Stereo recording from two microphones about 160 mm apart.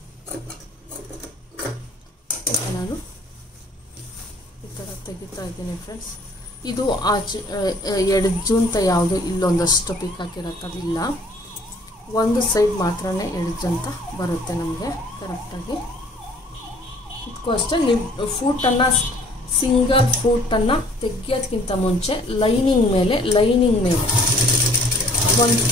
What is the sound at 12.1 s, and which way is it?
Speech, 25° left (ahead or behind).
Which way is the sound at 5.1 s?
20° left (ahead or behind).